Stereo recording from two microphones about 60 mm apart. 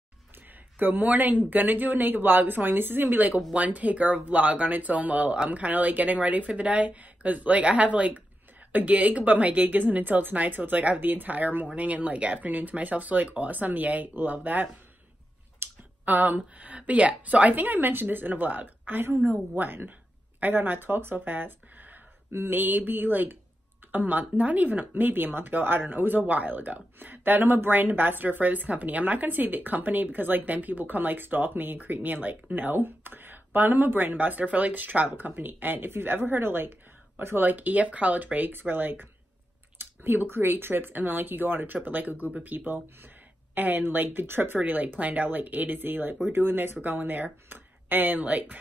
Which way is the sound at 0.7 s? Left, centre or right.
Right.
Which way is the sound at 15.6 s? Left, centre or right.
Right.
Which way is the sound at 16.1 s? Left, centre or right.
Right.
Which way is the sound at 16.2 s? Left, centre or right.
Right.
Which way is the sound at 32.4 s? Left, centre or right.
Right.